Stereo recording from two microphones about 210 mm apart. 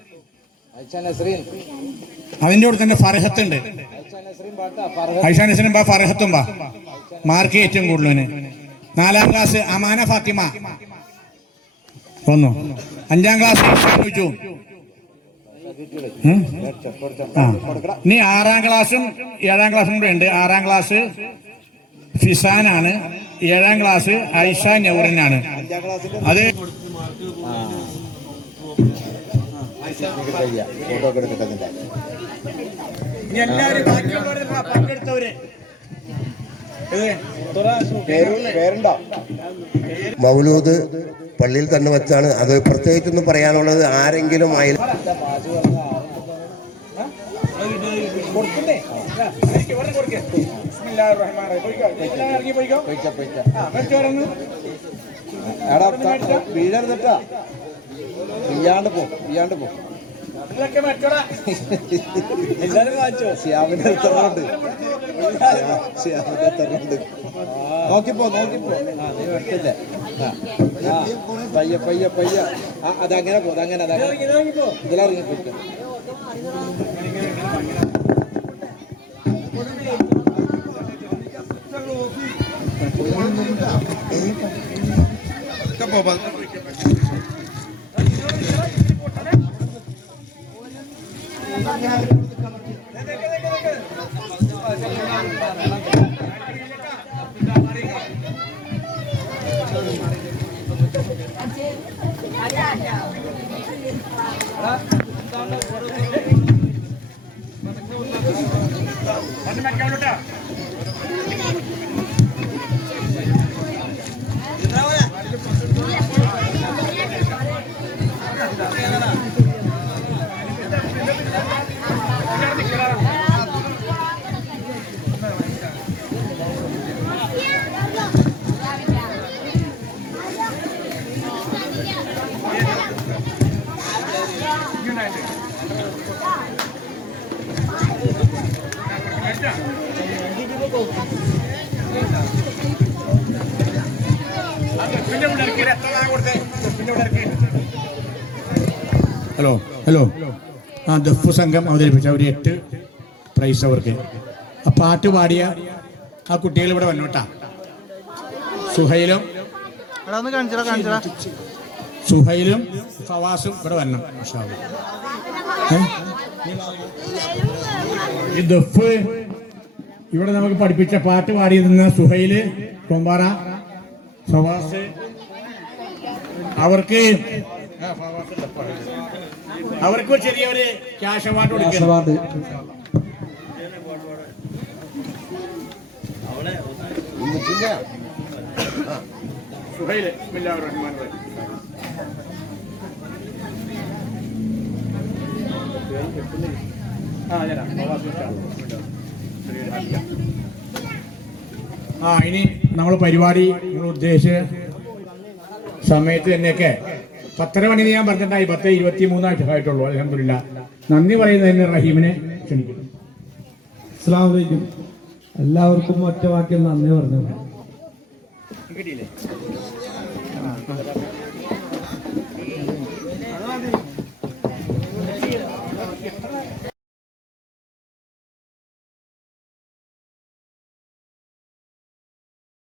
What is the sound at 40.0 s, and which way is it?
A man's voice, 40° left (ahead or behind).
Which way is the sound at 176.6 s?
50° left (ahead or behind).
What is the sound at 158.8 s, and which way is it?
A man's voice, 55° left (ahead or behind).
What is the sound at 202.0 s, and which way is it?
A man's voice, 55° left (ahead or behind).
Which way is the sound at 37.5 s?
40° left (ahead or behind).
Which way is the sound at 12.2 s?
35° left (ahead or behind).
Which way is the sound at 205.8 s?
45° left (ahead or behind).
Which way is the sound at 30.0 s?
35° left (ahead or behind).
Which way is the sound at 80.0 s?
40° left (ahead or behind).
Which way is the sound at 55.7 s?
40° left (ahead or behind).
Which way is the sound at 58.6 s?
40° left (ahead or behind).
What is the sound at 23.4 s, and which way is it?
A man's voice, 40° left (ahead or behind).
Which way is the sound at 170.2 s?
45° left (ahead or behind).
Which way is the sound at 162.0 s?
50° left (ahead or behind).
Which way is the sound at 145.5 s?
50° left (ahead or behind).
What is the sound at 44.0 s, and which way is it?
A man's voice, 65° left (ahead or behind).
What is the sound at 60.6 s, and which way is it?
Speech, 40° left (ahead or behind).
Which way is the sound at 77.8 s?
45° left (ahead or behind).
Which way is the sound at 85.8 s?
45° left (ahead or behind).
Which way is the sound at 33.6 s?
40° left (ahead or behind).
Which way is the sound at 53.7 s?
35° left (ahead or behind).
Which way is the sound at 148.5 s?
45° left (ahead or behind).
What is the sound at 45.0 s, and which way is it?
Speech, 35° left (ahead or behind).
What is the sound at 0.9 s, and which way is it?
A man's voice, 40° left (ahead or behind).